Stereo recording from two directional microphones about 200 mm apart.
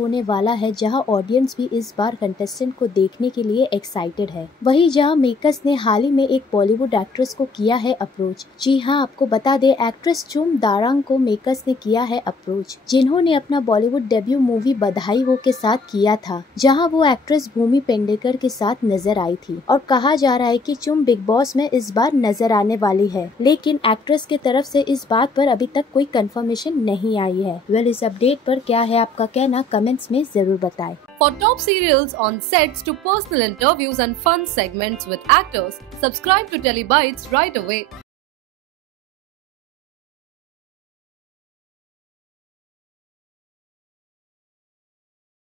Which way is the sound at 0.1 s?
25° left (ahead or behind).